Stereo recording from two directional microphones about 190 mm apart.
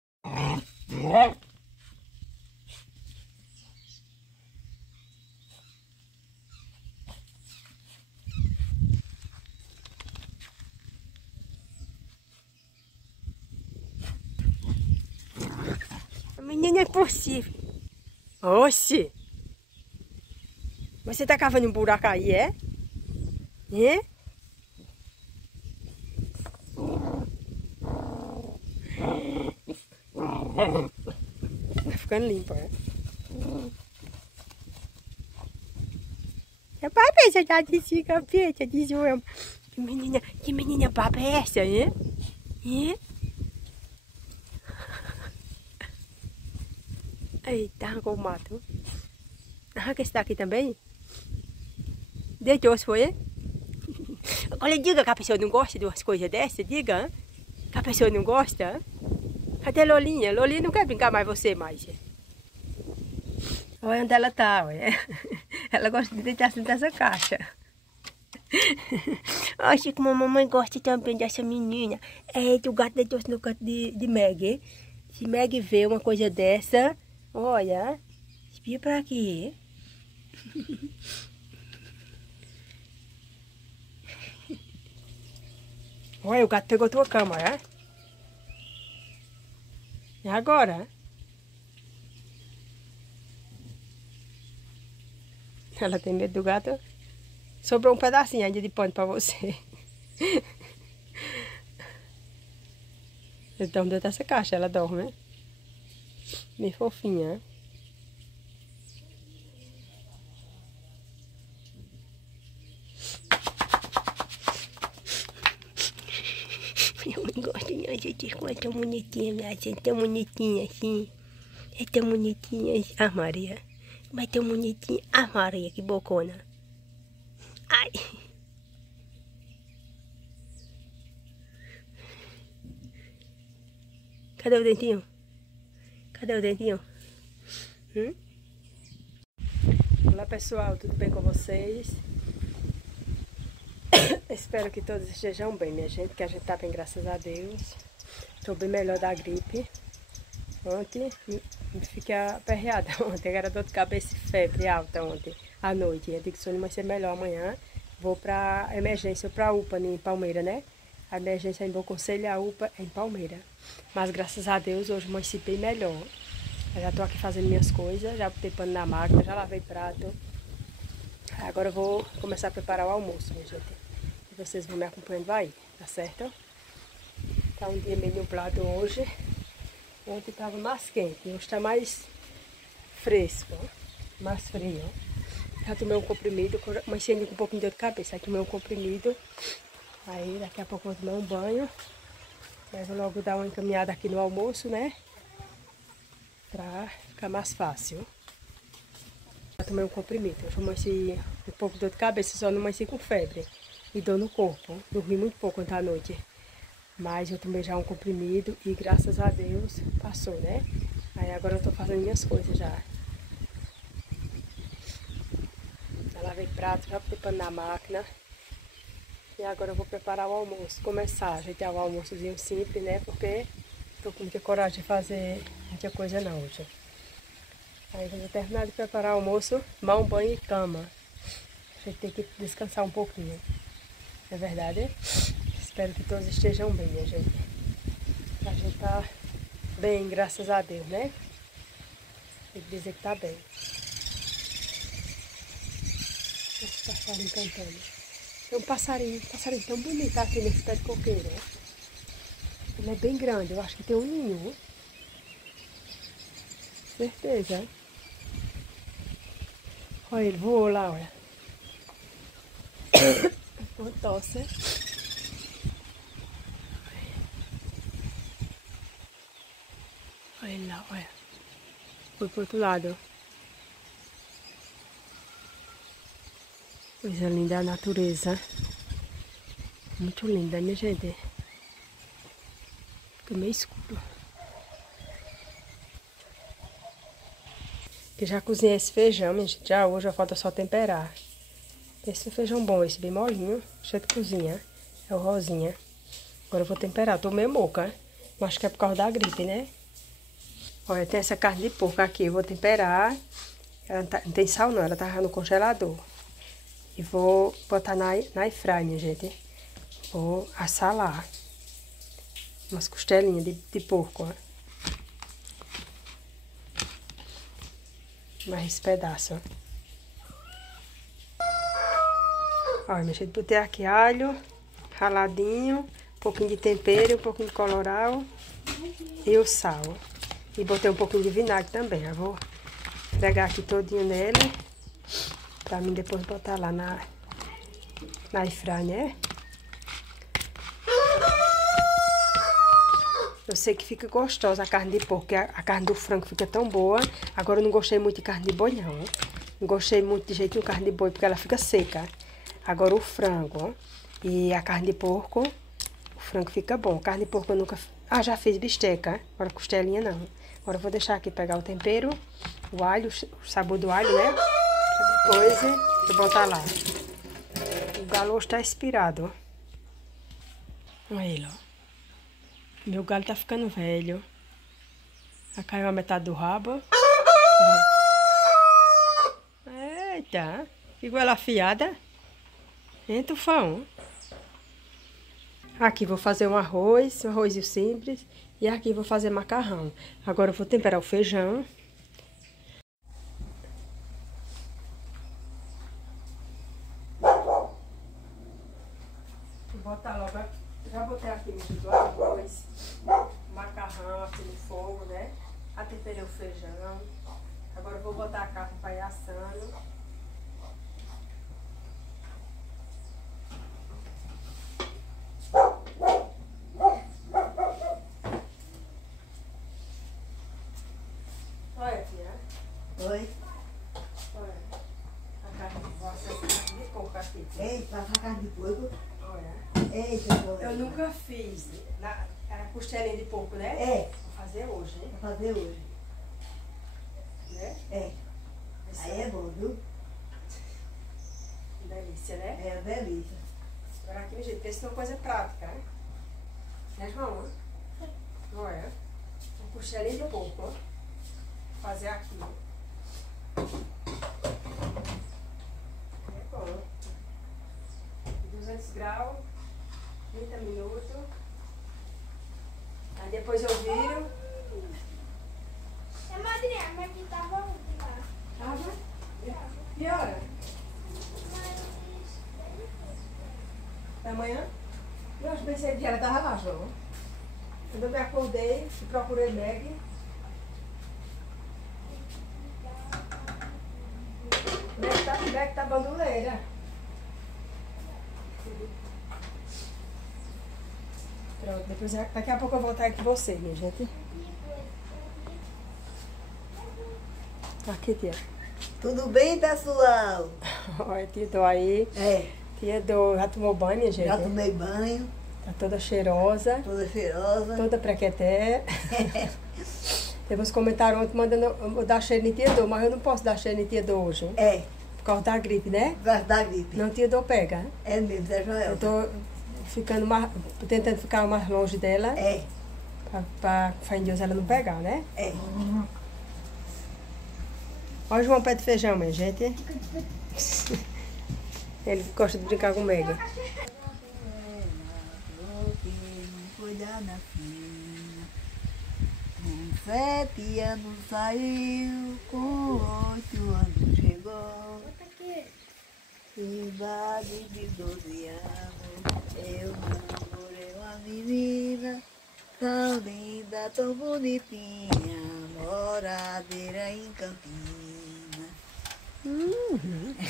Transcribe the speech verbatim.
Menino é impossível. Oxi! Você tá cavando um buraco aí, é? É? Tá ficando limpo, é? É papai, você já disse capeta, disse eu. Que menina, que menina baba é essa, é? É? Eita, arrancou o mato. Arranca esse daqui também? Deitou, foi? Olha, diga que a pessoa não gosta de umas coisas dessas, diga. Hein? Que a pessoa não gosta. Hein? Cadê a Lolinha? Lolinha não quer brincar mais você mais. Olha onde ela tá, olha. Ela gosta de deitar assim dessa caixa. Acho que a mamãe gosta também dessa menina. É, o gato deitou-se no canto de, de Meg. Se Meg vê uma coisa dessa, olha, espia pra aqui. Olha, o gato pegou tua cama, é? E agora? Ela tem medo do gato? Sobrou um pedacinho ainda de pano pra você. Então, dentro dessa caixa ela dorme, né? Bem fofinha, né? Eu não gosto de gente com é tão bonitinha, minha gente, tão bonitinha assim. É tão bonitinha assim. Ah, Maria. Mas tão bonitinha. Ah, Maria, que bocona. Ai. Cadê o dentinho? Cadê o dentinho? Hum? Olá pessoal, tudo bem com vocês? Espero que todos estejam bem, minha gente, que a gente tá bem, graças a Deus. Tô bem melhor da gripe. Ontem fiquei aperreada, ontem era dor de cabeça e febre alta ontem à noite. Eu digo que se não vai ser melhor amanhã, vou pra emergência, pra U P A em Palmeira, né? A emergência em Bom Conselho, a U P A em Palmeira. Mas graças a Deus hoje amanheci bem melhor. Eu já tô aqui fazendo minhas coisas, já botei pano na máquina, já lavei prato. Agora eu vou começar a preparar o almoço, minha gente. E vocês vão me acompanhando aí, tá certo? Tá um dia meio nublado hoje. Ontem tava mais quente, hoje tá mais fresco, mais frio. Já tomei um comprimido, mas ainda com um pouquinho de dor de cabeça. Aí tomei um comprimido. Aí daqui a pouco eu vou tomar um banho. Mas vou logo dar uma encaminhada aqui no almoço, né? Pra ficar mais fácil. Já tomei um comprimido. Eu amanheci um pouco de dor de cabeça, só não amanheci com febre. E dor no corpo. Dormi muito pouco ontem à noite. Mas eu tomei já um comprimido e graças a Deus passou, né? Aí agora eu tô fazendo minhas coisas já. Já lavei prato, já botei pano na máquina. E agora eu vou preparar o almoço, começar a ajeitar o almoçozinho simples, né? Porque tô com muita coragem de fazer muita coisa não hoje. Aí quando eu terminar de preparar o almoço, tomar um banho e cama. A gente tem que descansar um pouquinho. Não é verdade? Espero que todos estejam bem, minha gente. A gente tá bem, graças a Deus, né? Tem que dizer que tá bem. Esse passarinho cantando. Tem um passarinho, um passarinho tão bonito aqui nesse pé de coqueiro, né? Ele é bem grande, eu acho que tem um ninho. Certeza. Olha, ele voou lá, olha. Uma tosse. Olha ele lá, olha. Foi pro outro lado. Coisa linda a natureza. Muito linda, minha gente. cái mấy escuro. Eu já cozinhei esse feijão, minha gente. Já hoje já falta só temperar. Esse é feijão bom, esse bem molinho, cheio de cozinha. É o rosinha. Agora eu vou temperar. Tô meio moca, né? Mas acho que é por causa da gripe, né? Olha, tem essa carne de porco aqui. Eu vou temperar. Ela não, tá, não tem sal não, ela tá no congelador. E vou botar na, na air fry, minha gente. Vou assar lá. Umas costelinhas de, de porco, ó. Mais esse pedaço, ó. Olha, minha gente, botei aqui alho raladinho, um pouquinho de tempero, um pouquinho de colorau e o sal. E botei um pouquinho de vinagre também. Eu vou fregar aqui todinho nele, pra mim depois botar lá na, na air fry, né? Eu sei que fica gostosa a carne de porco, porque a, a carne do frango fica tão boa. Agora eu não gostei muito de carne de boi, não. Não gostei muito de jeito de carne de boi, porque ela fica seca. Agora o frango, ó, e a carne de porco, o frango fica bom. Carne de porco eu nunca... Ah, já fiz bisteca, agora costelinha não. Agora eu vou deixar aqui pegar o tempero, o alho, o sabor do alho, né? Pra depois eu botar lá. O galo hoje tá expirado, ó. Olha ele, ó. Meu galho tá ficando velho. Já caiu a metade do rabo. Eita, igual ela afiada. Hein, Tufão? Aqui vou fazer um arroz, um arrozinho simples. E aqui vou fazer macarrão. Agora eu vou temperar o feijão. Vou botar logo. Já botei aqui o arroz, macarrão aqui no fogo, né? Já temperei o feijão. Agora eu vou botar a carne para ir assando. Olha, filha. Oi. Olha. A carne de vossa, a carne de porco aqui. Eita, a carne de porco. Olha. Eita, eu nunca fiz na, a costelinha de porco, né? É. Vou fazer hoje, hein? Vou fazer hoje. Né? É. Esse aí é bom, viu? Delícia, né? É, delícia. Agora aqui, meu jeito, pensa numa coisa prática, né? Né, João? Olha. Uma costelinha de porco, ó. Vou fazer aqui. É bom. duzentos graus. trinta minutos. Aí depois eu viro. É, madrinha, mas aqui tava ontem lá. Tava? Que hora? Da manhã? Eu acho que pensei que ela tava lá, João. Quando eu me acordei, procurei Meg. Meg tá, Meg tá bandoleira. Pronto, depois daqui a pouco eu vou voltar aqui com você, minha gente. Aqui, tia. Tudo bem, pessoal? Olha, tia Dó aí. É. Tia Dó, já tomou banho, minha gente? Já tomei banho. Tá toda cheirosa. Toda cheirosa. Toda prequeté. Temos comentário ontem mandando dar cheiro em tia Dó, mas eu não posso dar cheiro em tia Dó hoje. Hein? É. Por causa da gripe, né? Por causa da gripe. Não, tia Dó pega. É mesmo, Zé Joel. Eu tô ficando mais, tentando ficar mais longe dela. É. Pra, pra fé em Deus ela não pegar, né? É. Uhum. Olha o João pé de feijão, minha gente. Ele gosta de brincar com o Mega. Com sete anos saiu, com oito anos chegou. Idade de doze anos, eu namorei uma menina tão linda, tão bonitinha, moradeira em Campina. Uhum.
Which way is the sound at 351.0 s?
25° left (ahead or behind).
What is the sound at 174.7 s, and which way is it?
Speech, 10° right (ahead or behind).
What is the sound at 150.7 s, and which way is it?
Speech, centre (ahead or behind).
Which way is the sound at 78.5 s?
Centre (ahead or behind).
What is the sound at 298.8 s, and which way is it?
Speech, 10° right (ahead or behind).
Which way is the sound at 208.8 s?
5° right (ahead or behind).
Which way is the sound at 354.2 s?
5° left (ahead or behind).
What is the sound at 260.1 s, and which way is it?
Speech, 15° right (ahead or behind).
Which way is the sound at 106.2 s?
10° left (ahead or behind).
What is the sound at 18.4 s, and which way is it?
Speech, 5° left (ahead or behind).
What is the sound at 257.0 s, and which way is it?
Speech, 15° right (ahead or behind).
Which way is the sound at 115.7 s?
5° left (ahead or behind).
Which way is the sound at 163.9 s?
5° right (ahead or behind).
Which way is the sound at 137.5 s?
5° left (ahead or behind).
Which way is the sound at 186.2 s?
5° right (ahead or behind).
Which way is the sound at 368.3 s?
15° left (ahead or behind).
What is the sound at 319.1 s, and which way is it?
Speech, 20° left (ahead or behind).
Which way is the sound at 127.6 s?
10° left (ahead or behind).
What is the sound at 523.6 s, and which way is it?
A woman's voice, 5° right (ahead or behind).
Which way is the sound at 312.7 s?
5° right (ahead or behind).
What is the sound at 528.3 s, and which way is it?
A woman's voice, centre (ahead or behind).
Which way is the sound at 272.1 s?
10° right (ahead or behind).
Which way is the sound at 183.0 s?
Centre (ahead or behind).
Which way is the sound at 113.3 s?
10° right (ahead or behind).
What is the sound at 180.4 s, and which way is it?
Speech, 5° right (ahead or behind).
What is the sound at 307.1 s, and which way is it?
Speech, 10° left (ahead or behind).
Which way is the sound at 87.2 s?
5° left (ahead or behind).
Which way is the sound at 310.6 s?
5° right (ahead or behind).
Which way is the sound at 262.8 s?
10° right (ahead or behind).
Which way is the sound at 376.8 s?
10° left (ahead or behind).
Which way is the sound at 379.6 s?
5° right (ahead or behind).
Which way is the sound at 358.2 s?
Centre (ahead or behind).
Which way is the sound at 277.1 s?
5° left (ahead or behind).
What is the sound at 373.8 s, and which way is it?
Speech, 5° right (ahead or behind).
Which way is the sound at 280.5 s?
Centre (ahead or behind).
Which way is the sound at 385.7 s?
5° left (ahead or behind).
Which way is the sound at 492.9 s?
40° left (ahead or behind).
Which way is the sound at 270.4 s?
Centre (ahead or behind).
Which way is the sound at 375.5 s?
5° right (ahead or behind).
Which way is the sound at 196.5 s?
5° right (ahead or behind).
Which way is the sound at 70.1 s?
10° left (ahead or behind).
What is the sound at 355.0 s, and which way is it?
Speech, 20° left (ahead or behind).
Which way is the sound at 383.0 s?
10° right (ahead or behind).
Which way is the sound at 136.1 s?
5° left (ahead or behind).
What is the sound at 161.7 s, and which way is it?
Speech, 20° right (ahead or behind).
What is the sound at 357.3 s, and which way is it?
Speech, 15° left (ahead or behind).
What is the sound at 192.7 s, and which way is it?
Speech, 10° right (ahead or behind).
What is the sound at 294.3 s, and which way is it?
Speech, 10° right (ahead or behind).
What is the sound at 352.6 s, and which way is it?
Speech, 25° left (ahead or behind).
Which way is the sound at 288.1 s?
Centre (ahead or behind).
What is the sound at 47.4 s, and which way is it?
Speech, 5° left (ahead or behind).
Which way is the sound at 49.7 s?
5° left (ahead or behind).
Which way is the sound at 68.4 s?
5° left (ahead or behind).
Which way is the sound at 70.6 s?
5° left (ahead or behind).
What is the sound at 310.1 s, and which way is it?
Speech, 15° left (ahead or behind).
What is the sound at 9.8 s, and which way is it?
Horse, 5° left (ahead or behind).